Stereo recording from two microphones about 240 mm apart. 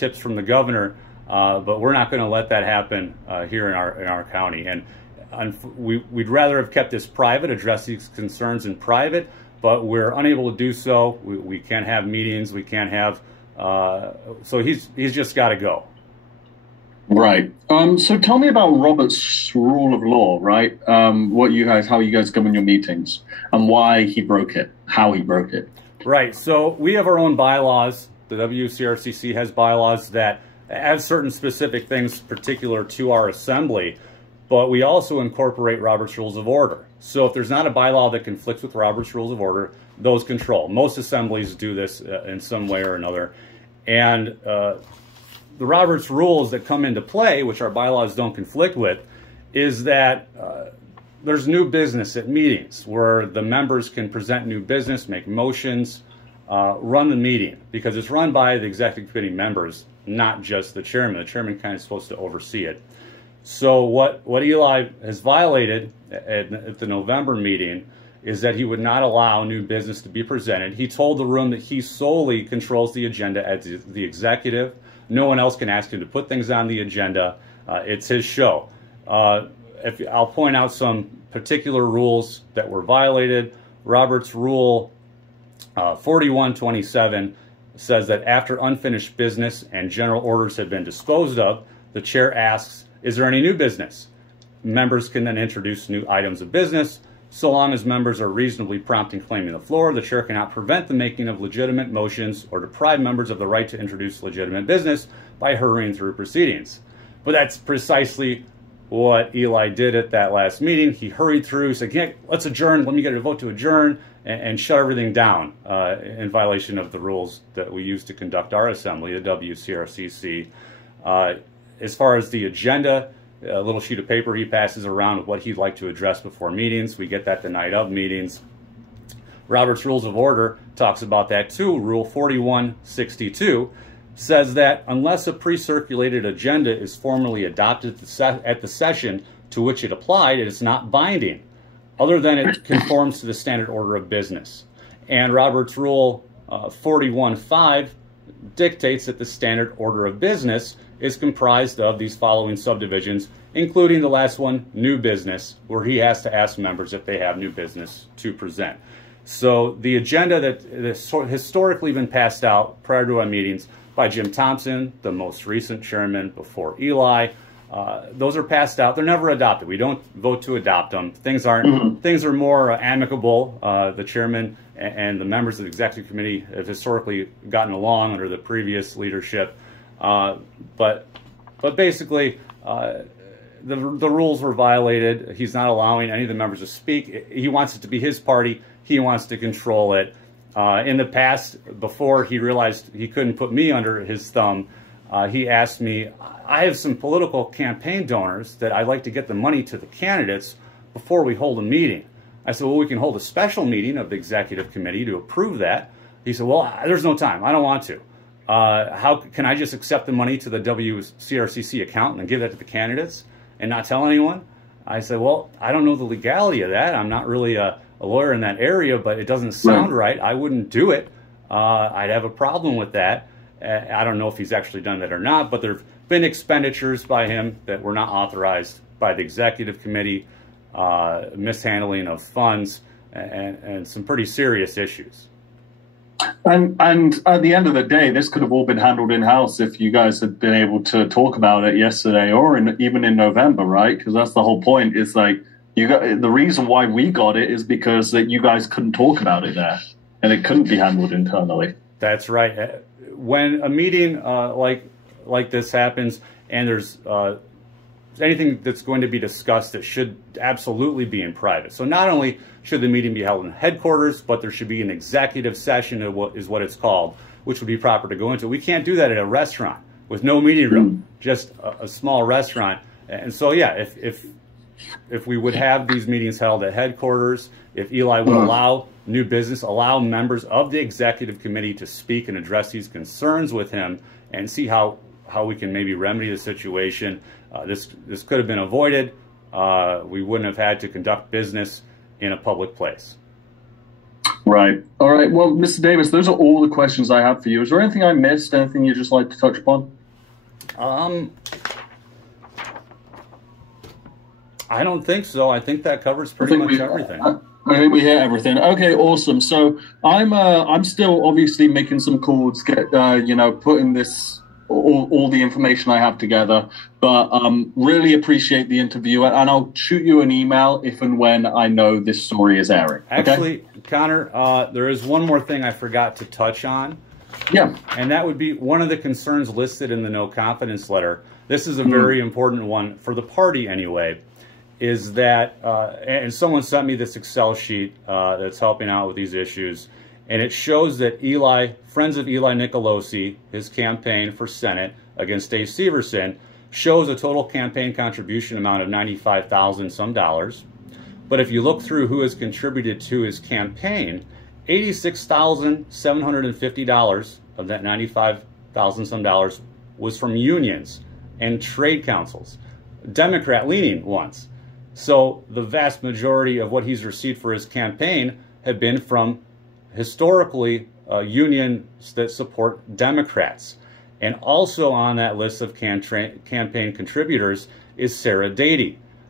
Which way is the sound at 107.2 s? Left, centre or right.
Centre.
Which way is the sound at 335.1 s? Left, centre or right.
Centre.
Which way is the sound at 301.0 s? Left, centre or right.
Centre.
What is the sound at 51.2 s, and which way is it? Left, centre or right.
Speech, centre.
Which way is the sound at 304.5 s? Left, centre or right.
Centre.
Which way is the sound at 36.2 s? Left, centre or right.
Right.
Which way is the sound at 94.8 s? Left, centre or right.
Centre.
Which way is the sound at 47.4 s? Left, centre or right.
Centre.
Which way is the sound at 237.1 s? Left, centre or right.
Centre.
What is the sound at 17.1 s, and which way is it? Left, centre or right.
Speech, centre.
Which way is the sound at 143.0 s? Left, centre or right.
Centre.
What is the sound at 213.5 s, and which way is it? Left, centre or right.
Speech, centre.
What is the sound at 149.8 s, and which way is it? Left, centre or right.
Speech, right.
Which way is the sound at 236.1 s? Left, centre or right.
Centre.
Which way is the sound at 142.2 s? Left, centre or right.
Centre.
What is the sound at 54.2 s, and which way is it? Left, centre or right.
Speech, centre.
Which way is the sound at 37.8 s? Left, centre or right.
Centre.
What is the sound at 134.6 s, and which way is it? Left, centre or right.
A man's voice, centre.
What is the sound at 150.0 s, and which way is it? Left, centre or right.
Speech, centre.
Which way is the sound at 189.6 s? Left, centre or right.
Centre.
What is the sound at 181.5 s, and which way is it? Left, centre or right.
Speech, centre.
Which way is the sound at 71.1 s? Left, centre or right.
Centre.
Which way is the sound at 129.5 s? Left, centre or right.
Centre.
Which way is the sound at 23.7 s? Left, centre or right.
Centre.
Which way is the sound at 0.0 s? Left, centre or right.
Centre.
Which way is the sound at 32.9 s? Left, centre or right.
Centre.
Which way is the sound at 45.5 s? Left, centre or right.
Centre.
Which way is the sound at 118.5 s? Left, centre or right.
Centre.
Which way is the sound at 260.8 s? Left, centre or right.
Centre.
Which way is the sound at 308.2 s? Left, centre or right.
Centre.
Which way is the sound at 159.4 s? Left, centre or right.
Centre.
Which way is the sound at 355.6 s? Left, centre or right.
Centre.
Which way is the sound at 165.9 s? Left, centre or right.
Centre.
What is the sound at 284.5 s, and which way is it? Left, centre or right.
Speech, centre.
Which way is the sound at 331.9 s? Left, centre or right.
Centre.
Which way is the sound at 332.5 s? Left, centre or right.
Centre.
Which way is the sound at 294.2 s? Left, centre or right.
Centre.